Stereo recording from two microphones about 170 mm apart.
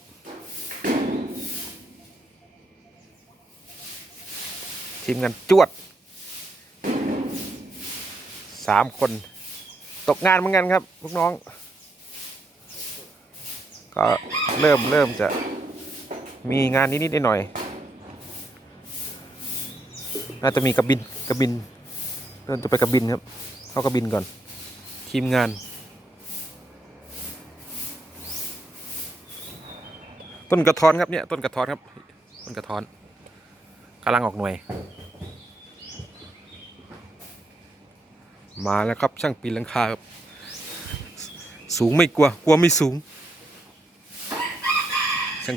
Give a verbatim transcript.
ทีมงานจวดสามคนตกงานเหมือนกันครับลูกน้องก็เริ่มเริ่มจะมีงานนิดๆหน่อยน่าจะมีกระบินกระบินเริ่มจะไปกระบินครับเข้ากระบินก่อนทีมงานต้นกระท้อนครับเนี่ยต้นกระท้อนครับต้นกระท้อนกำลังออกหน่วยมาแล้วครับช่างปีนหลังคาครับสูงไม่กลัวกลัวไม่สูงช่าง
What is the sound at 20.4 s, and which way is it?
Speech, 20° left (ahead or behind).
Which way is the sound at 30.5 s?
10° left (ahead or behind).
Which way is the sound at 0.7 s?
55° right (ahead or behind).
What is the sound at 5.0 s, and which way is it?
Speech, 5° left (ahead or behind).